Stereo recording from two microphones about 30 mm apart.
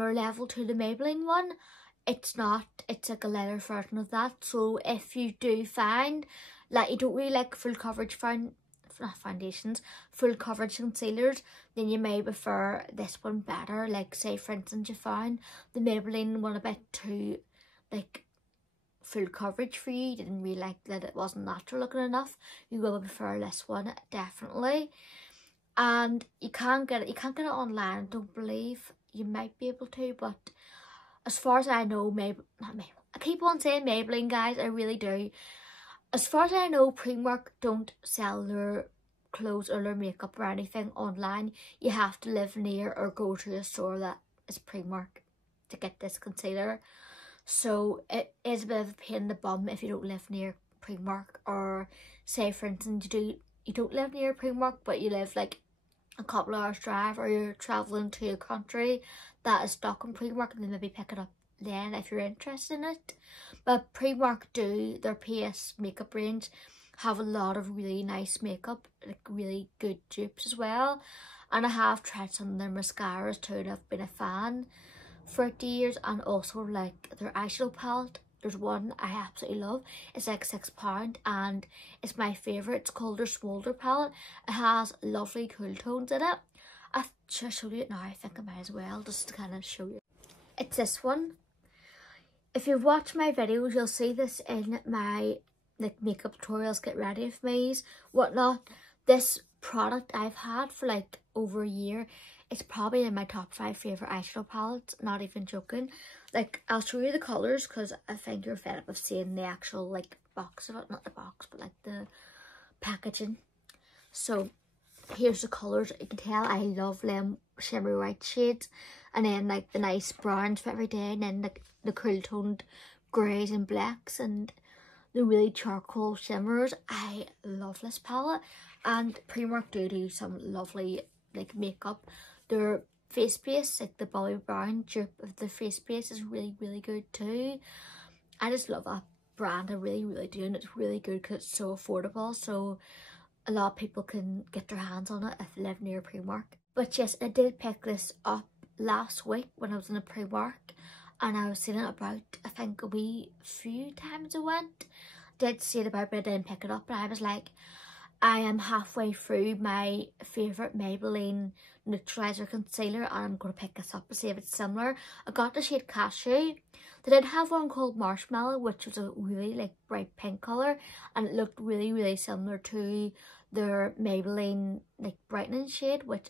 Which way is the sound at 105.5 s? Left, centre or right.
Right.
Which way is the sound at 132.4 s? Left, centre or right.
Right.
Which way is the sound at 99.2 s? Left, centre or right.
Right.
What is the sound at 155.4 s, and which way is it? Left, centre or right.
A woman's voice, right.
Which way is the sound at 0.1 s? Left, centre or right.
Right.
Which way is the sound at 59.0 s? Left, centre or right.
Right.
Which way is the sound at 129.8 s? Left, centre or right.
Right.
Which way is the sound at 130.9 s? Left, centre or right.
Right.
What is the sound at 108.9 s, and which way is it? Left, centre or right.
A woman's voice, right.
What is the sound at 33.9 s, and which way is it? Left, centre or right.
Speech, right.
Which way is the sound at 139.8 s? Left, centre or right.
Right.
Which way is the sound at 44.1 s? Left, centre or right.
Right.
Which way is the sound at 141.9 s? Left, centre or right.
Right.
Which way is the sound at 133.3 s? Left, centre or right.
Right.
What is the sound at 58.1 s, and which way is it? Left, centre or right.
Speech, centre.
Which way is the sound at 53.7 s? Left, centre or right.
Right.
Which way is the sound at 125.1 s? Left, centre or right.
Left.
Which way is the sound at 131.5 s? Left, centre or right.
Right.